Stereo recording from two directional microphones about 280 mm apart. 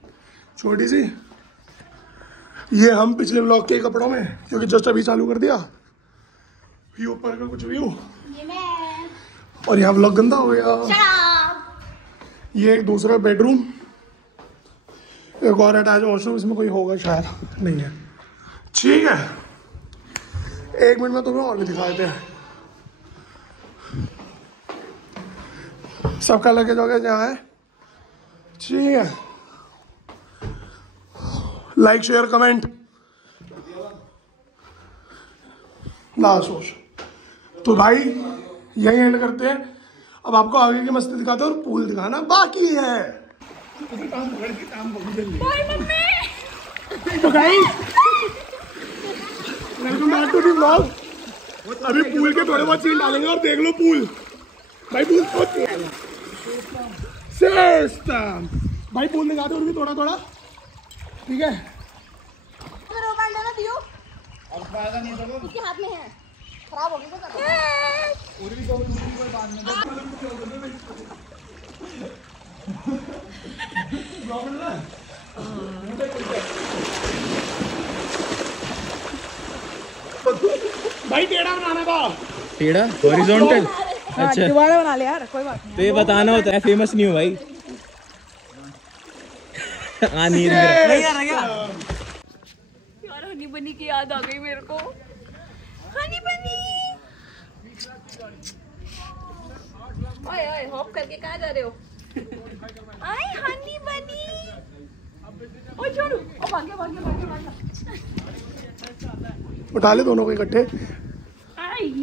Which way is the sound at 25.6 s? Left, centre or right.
Centre.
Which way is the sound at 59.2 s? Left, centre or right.
Left.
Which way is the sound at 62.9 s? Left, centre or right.
Centre.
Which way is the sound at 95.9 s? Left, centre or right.
Centre.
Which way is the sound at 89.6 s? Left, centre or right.
Centre.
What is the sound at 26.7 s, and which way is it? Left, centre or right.
A woman's voice, centre.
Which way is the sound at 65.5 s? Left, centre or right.
Centre.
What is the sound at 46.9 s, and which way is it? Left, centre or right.
Splash, centre.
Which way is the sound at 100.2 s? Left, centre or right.
Centre.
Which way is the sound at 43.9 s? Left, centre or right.
Centre.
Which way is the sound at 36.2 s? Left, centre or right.
Centre.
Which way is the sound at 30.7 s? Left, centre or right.
Centre.